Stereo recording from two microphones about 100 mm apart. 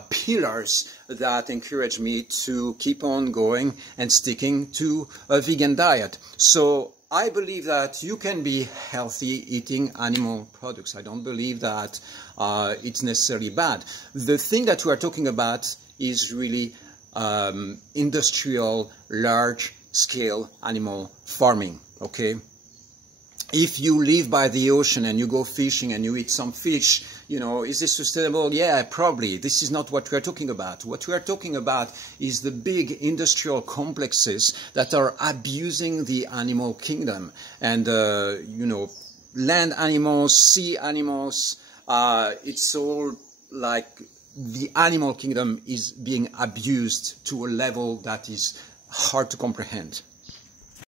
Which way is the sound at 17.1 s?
40° right (ahead or behind).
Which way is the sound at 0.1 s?
35° right (ahead or behind).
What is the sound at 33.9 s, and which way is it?
Speech, 40° right (ahead or behind).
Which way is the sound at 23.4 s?
40° right (ahead or behind).